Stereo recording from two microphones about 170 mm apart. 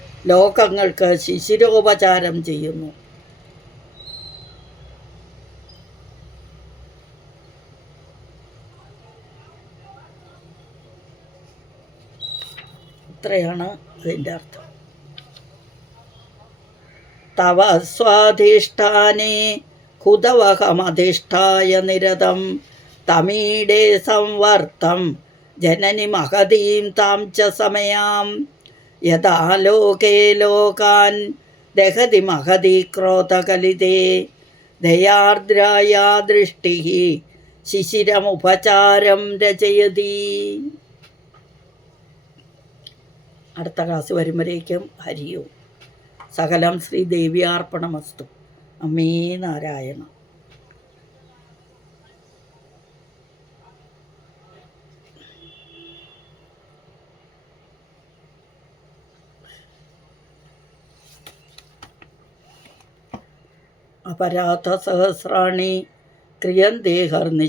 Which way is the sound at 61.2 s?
40° left (ahead or behind).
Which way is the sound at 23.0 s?
20° left (ahead or behind).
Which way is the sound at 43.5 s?
15° left (ahead or behind).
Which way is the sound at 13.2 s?
20° left (ahead or behind).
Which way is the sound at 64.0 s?
15° left (ahead or behind).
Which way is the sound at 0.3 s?
20° left (ahead or behind).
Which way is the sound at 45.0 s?
20° left (ahead or behind).